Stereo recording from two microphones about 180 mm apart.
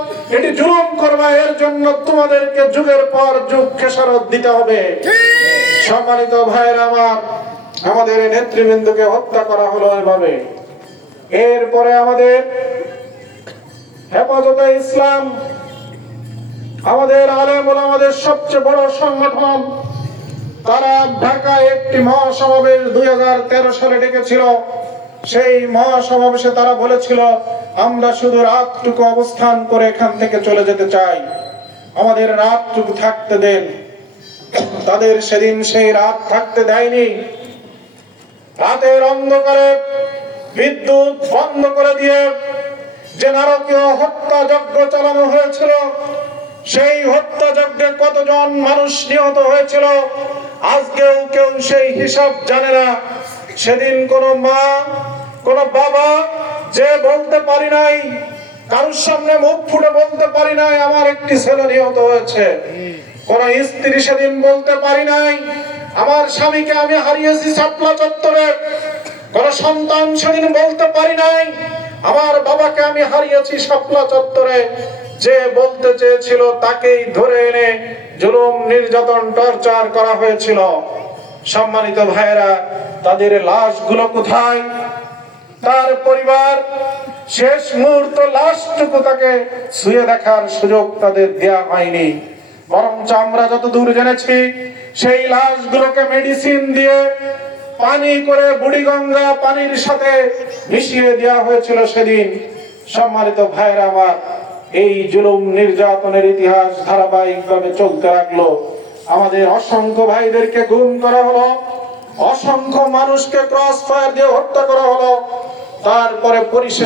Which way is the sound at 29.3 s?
70° right (ahead or behind).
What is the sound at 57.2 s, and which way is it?
A man's voice, 10° right (ahead or behind).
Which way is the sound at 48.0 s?
25° right (ahead or behind).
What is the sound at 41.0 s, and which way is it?
Music, 30° right (ahead or behind).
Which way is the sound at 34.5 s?
75° right (ahead or behind).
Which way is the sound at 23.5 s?
70° right (ahead or behind).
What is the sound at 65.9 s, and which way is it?
A man's voice, 25° right (ahead or behind).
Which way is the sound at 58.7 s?
45° right (ahead or behind).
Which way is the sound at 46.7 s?
50° right (ahead or behind).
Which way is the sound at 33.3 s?
20° right (ahead or behind).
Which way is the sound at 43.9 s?
75° right (ahead or behind).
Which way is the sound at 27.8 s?
70° right (ahead or behind).